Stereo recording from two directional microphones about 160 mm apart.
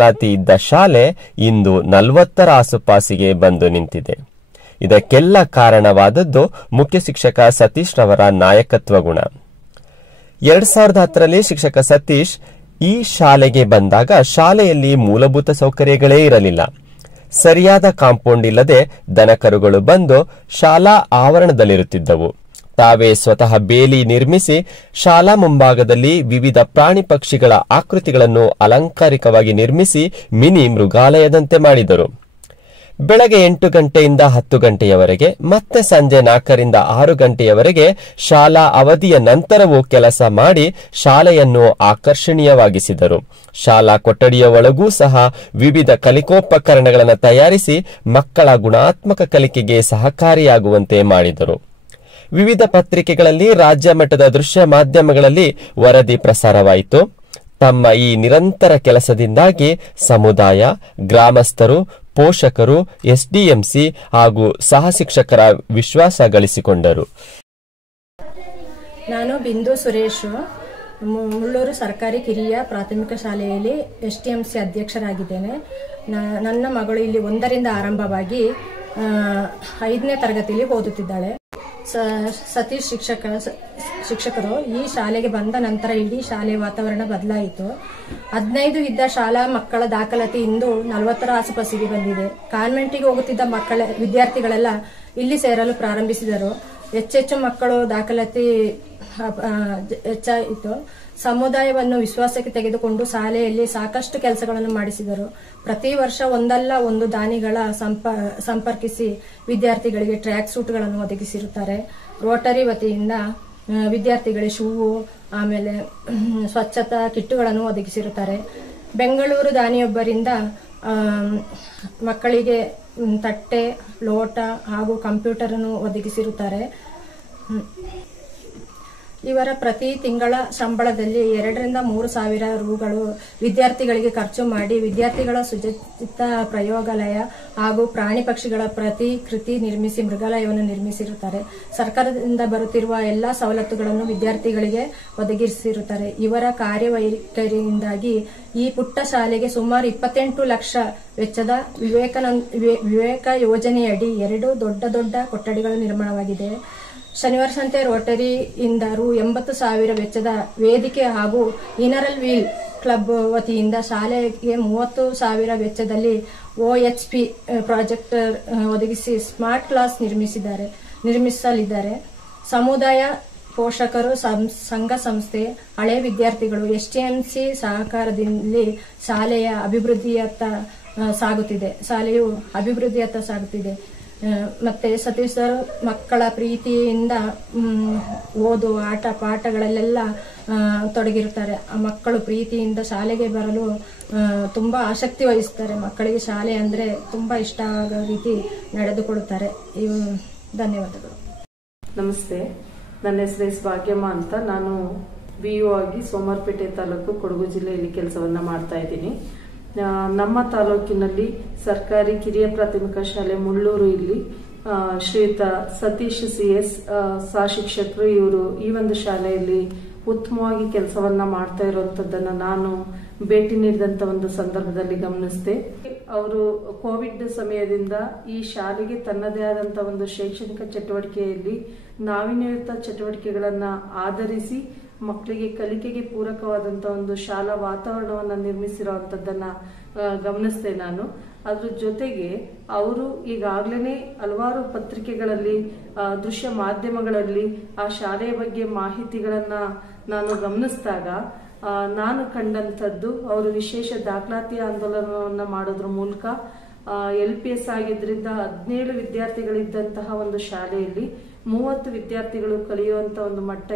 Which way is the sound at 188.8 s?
5° left (ahead or behind).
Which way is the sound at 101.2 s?
Centre (ahead or behind).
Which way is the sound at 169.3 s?
Centre (ahead or behind).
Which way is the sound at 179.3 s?
Centre (ahead or behind).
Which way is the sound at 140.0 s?
Centre (ahead or behind).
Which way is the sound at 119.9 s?
Centre (ahead or behind).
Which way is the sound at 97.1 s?
Centre (ahead or behind).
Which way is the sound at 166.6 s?
Centre (ahead or behind).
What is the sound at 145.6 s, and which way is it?
A woman's voice, 5° left (ahead or behind).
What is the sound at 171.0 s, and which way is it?
A woman's voice, centre (ahead or behind).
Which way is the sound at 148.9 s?
Centre (ahead or behind).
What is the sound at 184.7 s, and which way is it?
A woman's voice, 5° left (ahead or behind).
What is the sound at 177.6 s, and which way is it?
A woman's voice, centre (ahead or behind).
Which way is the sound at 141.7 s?
Centre (ahead or behind).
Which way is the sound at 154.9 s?
5° left (ahead or behind).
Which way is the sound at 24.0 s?
30° left (ahead or behind).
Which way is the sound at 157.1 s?
Centre (ahead or behind).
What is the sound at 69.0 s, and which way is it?
A woman's voice, centre (ahead or behind).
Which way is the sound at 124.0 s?
5° left (ahead or behind).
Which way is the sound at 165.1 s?
Centre (ahead or behind).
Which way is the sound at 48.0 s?
30° left (ahead or behind).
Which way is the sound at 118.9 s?
Centre (ahead or behind).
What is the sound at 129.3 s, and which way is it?
A woman's voice, centre (ahead or behind).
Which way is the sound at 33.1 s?
35° left (ahead or behind).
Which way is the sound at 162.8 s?
Centre (ahead or behind).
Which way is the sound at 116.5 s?
Centre (ahead or behind).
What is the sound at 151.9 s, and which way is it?
A woman's voice, centre (ahead or behind).